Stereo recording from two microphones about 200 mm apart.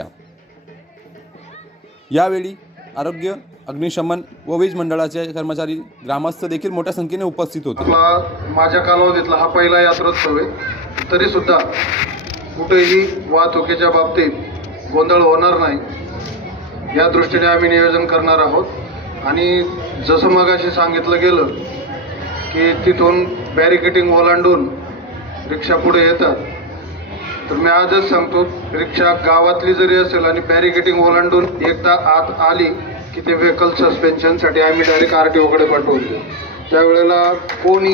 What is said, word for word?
यावेळी आरोग्य, अग्निशमन व वीज मंडळाचे कर्मचारी, ग्रामस्थ देखील मोठ्या संख्येने उपस्थित होते. माझ्या कालावधीतला हा पहिला यात्रोत्सव आहे, तरीसुद्धा कुठेही वाहतुकीच्या बाबतीत गोंधळ होणार नाही या दृष्टीने आम्ही नियोजन करणार आहोत. आणि जसं मगाशी सांगितलं गेलं की तिथून बॅरिकेटिंग ओलांडून रिक्षा पुढे येतात, तर मी आजच सांगतो, रिक्षा गावातली जरी असेल आणि बॅरिकेटिंग ओलांडून एकदा आत आली की ते व्हेकल सस्पेन्शनसाठी आम्ही डायरेक्ट आर टी ओकडे पाठवतो. त्यावेळेला कोणी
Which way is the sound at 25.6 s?
60° right (ahead or behind).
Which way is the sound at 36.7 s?
55° right (ahead or behind).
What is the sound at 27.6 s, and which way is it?
A man's voice, 60° right (ahead or behind).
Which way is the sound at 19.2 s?
55° right (ahead or behind).